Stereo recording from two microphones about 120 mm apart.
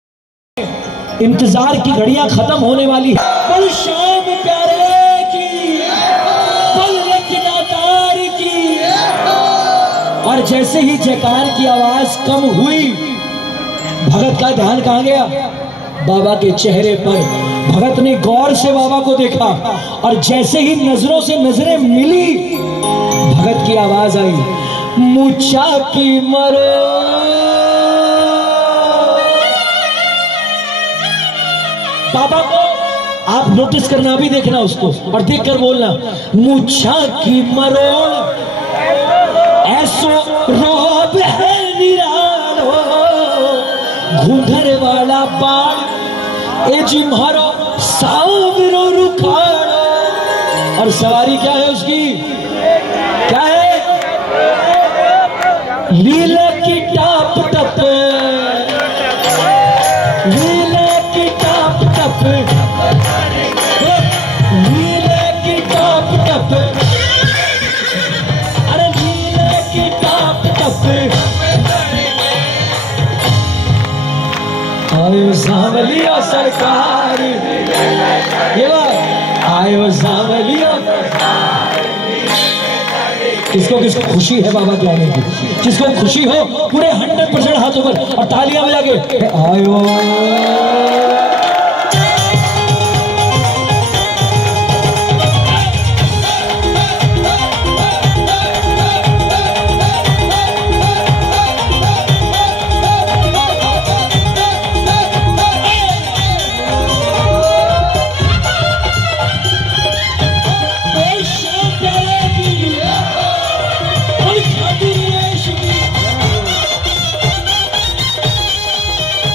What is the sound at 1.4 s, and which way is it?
A man's voice, 90° right.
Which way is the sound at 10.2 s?
50° right (ahead or behind).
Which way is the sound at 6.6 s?
50° right (ahead or behind).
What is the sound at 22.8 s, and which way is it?
Music, 60° right (ahead or behind).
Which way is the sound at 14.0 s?
60° right (ahead or behind).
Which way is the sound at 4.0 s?
70° right (ahead or behind).